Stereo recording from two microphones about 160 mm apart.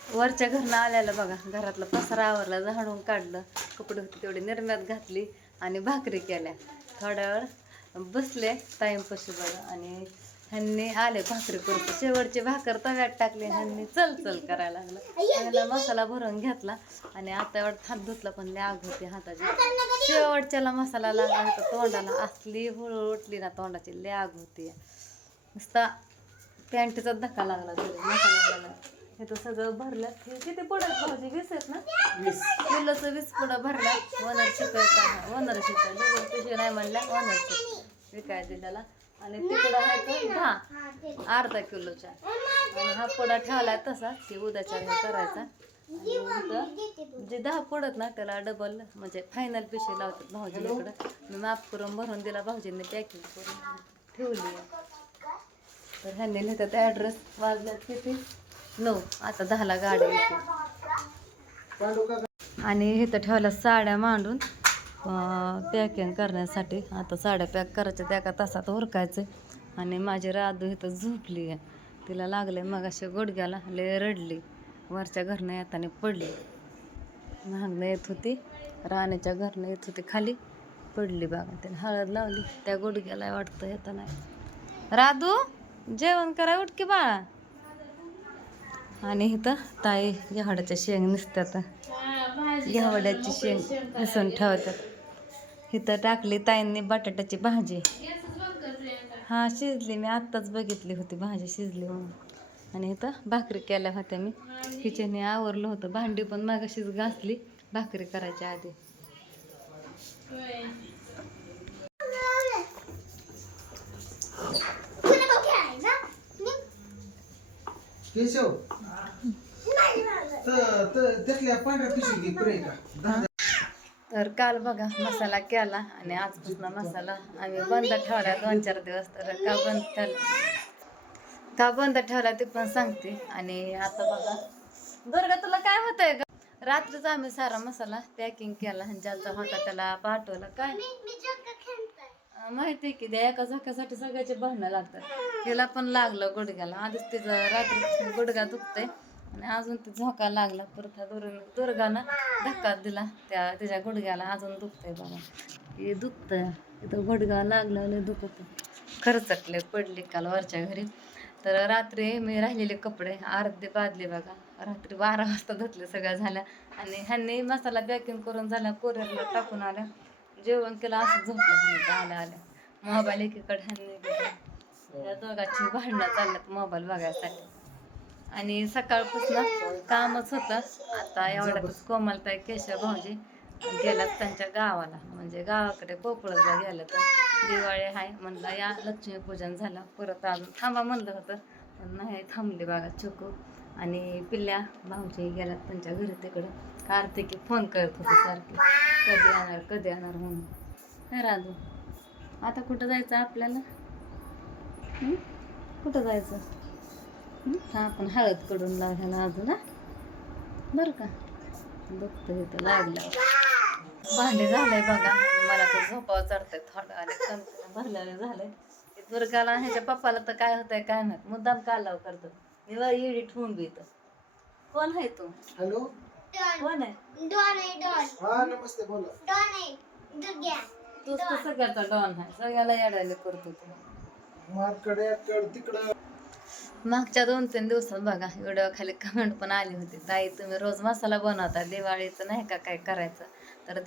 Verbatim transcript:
वरच्या घरनं आल्याला बघा घरातला पसारा आवरला, झाडून काढलं, कपडे होते तेवढी निर्म्यात घातली आणि भाकरी केल्या. थोड्या वेळ बसले टाईमपाशी बघा आणि ह्यांनी आले भाकरी करतो. शेवटची भाकर तव्यात टाकली, ह्यांनी चल चल करायला लागला. ह्याला मसाला भरून घेतला आणि आता एवढा हात धुतला पण लय आग होती हाताची. शेवटच्याला मसाला लागला होता तोंडाला, असली हुळ उठली ना तोंडाची, लय आग होती. नुसता पॅन्टचा धक्का लागला तरी मसाला लागला. हे तर सगळं भरलं. हे किती पुढं भाजी वीस आहेत ना, वीस किलोचं वीस पुढं भरल्या. वनर शिकायचा वनर शिकाय दोघं पिशवी नाही म्हणल्या वनर शिक विकाय दिल्याला. आणि तिकडं आहे दहा अर्धा किलोच्या आणि हा पुडा ठेवलाय तसाच, हे उद्याच्या हे करायचा. आणि जे दहा पुडत ना त्याला डबल म्हणजे फायनल पिशवी लावतात भाऊजीकडं. मी माफ करून भरून दिला, भाऊजींनी पॅकिंग करून ठेवली. तर ह्यांनी लिहितात ॲड्रेस. वाजल्यात किती नऊ, आता दहाला गाडी येते. आणि इथं ठेवल्या साड्या मांडून पॅकिंग करण्यासाठी. आता साड्या पॅक करायच्या त्या एका तासात उरकायचं. आणि माझी राधू इथं झोपली आहे, तिला लागले मग अशी गुडघ्याला, लय रडली. वरच्या घरनं येताना पडली, मागणं येत होती राण्याच्या घरनं येत होती, खाली पडली बघा. त्याने हळद लावली त्या गुडघ्याला वाटतं येताना. राधू जेवण करा उठ की बाळा. आणि इथं ताई घेवड्याच्या शेंग निसत्यात, घेवड्याची शेंग हसून ठेवतात. इथं टाकली ताईंनी बटाट्याची भाजी. हा शिजली, मी आत्ताच बघितली होती भाजी शिजली म्हणून. आणि इथं भाकरी केल्या होत्या मी. खिचणी आवरलं होतं, भांडी पण मागाशीच घासली भाकरी करायच्या आधी. तर काल बघा मसाला केला आणि आजपासून मसाला आम्ही बंद ठेवला दोन चार दिवस. तर का बंद ठेवला का बंद ठेवला ते पण सांगते. आणि आता बघा दुर्गा तुला काय होतंय का, रात्रीच आम्ही सारा मसाला पॅकिंग केला आणि ज्याचा होता त्याला पाठवला. काय माहिती आहे की त्या एका झाक्यासाठी सगळ्याचे भांडणं लागतात. तिला पण लागलं गुडघ्याला, आधीच तिचं रात्री गुडघा दुखतंय आणि अजून ते झोका लागला. परत दुर्ग दुर्गानं धक्का दिला त्या त्याच्या गुडघ्याला, अजून दुखतंय बाबा. हे दुखतंय इथं गुडघा लागलं दुखत, खरचटले पडले काल वरच्या घरी. तर रात्री मी राहिलेले कपडे अर्धे बादले बघा, रात्री बारा वाजता धुतले सगळ्या झाल्या. आणि ह्यांनी मसाला पॅकिंग करून झाला, कोरिअरला टाकून आल्या, जेवण केलं असं झोपलं. आल्या आल्या मोबाईल एकीकडे ह्यांनी या दोघांची भांडणं चालल्यात मोबाईल बघायसाठी. आणि सकाळपासून कामच होतं. आता एवढ्यातच कोमलताई केशव भाऊजी गेल्यात त्यांच्या गावाला, म्हणजे गावाकडे पोपळला गेलं. तर दिवाळी आहे म्हणलं या लक्ष्मीपूजन झालं, परत अजून थांबा म्हणलं होतं पण नाही थांबले बघा चुकू. आणि पिल्ल्या भाऊजी गेल्यात त्यांच्या घरी तिकडं. कार्तिकी फोन करत होते सारखे कधी येणार कधी येणार म्हणून. हे राधू आता कुठं जायचं आपल्याला, कुठं जायचं? हा आपण हळद कडून लावायला अजून हा बरं का, बघतो इथं लागलं. भांडे झालंय बघा, मला तर झोपावं चढतंय थोडं आणि कणकण भरलेलं झालंय. दुर्गाला ह्याच्या पप्पाला तर काय होतंय काय नाही, मुद्दाम कालाव करतो. मी एडिट होऊन बी इथं. कोण आहे तू? हॅलो कोण आहे? डॉन आहे डॉन. हा नमस्ते बोला. डॉन आहे दुर्गा. तू तर सगळ्याचा डॉन आहे, सगळ्याला येडायला करतो तू. मार्कडे तिकडं मागच्या दोन तीन दिवसात बघा व्हिडिओ खाली कमेंट पण आली होती, ताई तुम्ही रोज मसाला बनवता दिवाळीचं नाही का काय करायचं. तर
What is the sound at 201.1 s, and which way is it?
A woman's voice, 25° left (ahead or behind).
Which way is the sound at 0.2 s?
5° right (ahead or behind).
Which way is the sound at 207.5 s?
30° left (ahead or behind).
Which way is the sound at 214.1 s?
Centre (ahead or behind).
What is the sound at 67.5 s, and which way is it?
A woman's voice, 10° right (ahead or behind).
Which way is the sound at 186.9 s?
45° left (ahead or behind).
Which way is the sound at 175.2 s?
5° left (ahead or behind).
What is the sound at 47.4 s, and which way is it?
Speech, 10° right (ahead or behind).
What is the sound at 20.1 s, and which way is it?
A woman's voice, 5° right (ahead or behind).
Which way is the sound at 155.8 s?
50° left (ahead or behind).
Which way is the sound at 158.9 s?
10° left (ahead or behind).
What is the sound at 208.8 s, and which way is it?
A woman's voice, 40° left (ahead or behind).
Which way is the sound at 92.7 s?
5° left (ahead or behind).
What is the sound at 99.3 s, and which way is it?
A woman's voice, 10° left (ahead or behind).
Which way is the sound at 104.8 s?
5° left (ahead or behind).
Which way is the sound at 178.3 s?
Centre (ahead or behind).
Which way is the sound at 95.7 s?
10° left (ahead or behind).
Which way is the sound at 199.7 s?
20° left (ahead or behind).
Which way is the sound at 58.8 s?
5° right (ahead or behind).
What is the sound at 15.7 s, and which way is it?
A woman's voice, 10° right (ahead or behind).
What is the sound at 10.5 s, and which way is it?
A woman's voice, 5° right (ahead or behind).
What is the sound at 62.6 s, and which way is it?
Speech, 5° left (ahead or behind).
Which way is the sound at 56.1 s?
15° right (ahead or behind).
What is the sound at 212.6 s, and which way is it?
A woman's voice, 40° left (ahead or behind).